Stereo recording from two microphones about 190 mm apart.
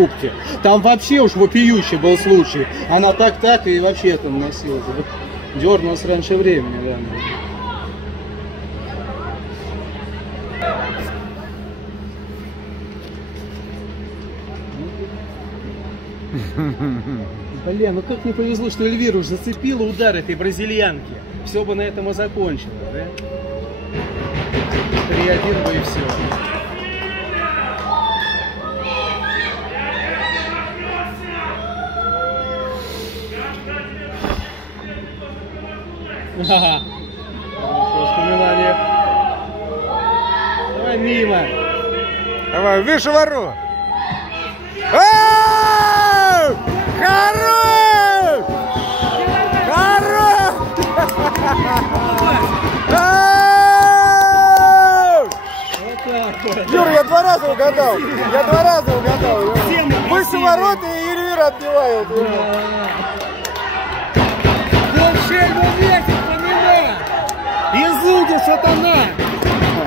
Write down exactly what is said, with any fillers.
Там вообще уж вопиющий был случай. Она так-так и вообще там носилась. Дернулась раньше времени, да. Блин, ну как не повезло, что Эльвира уж зацепила удар этой бразильянки. Все бы на этом и закончилось, да? три один бы и все. Ага. Воспоминания. Давай мимо. Давай, выше ворот. Хорош! Хорош! Юра, я два раза угадал. Я два раза угадал. Выше ворот и Эльвира отбивает. Волшебный ветер, понимаешь? Изудишь, это она.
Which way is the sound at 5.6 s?
40° right (ahead or behind).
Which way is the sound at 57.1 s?
15° right (ahead or behind).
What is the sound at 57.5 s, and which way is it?
Speech, 5° left (ahead or behind).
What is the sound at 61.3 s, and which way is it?
Speech, 5° left (ahead or behind).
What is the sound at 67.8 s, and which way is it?
Speech, 45° right (ahead or behind).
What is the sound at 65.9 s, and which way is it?
Crowd, 60° right (ahead or behind).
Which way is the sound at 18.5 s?
50° right (ahead or behind).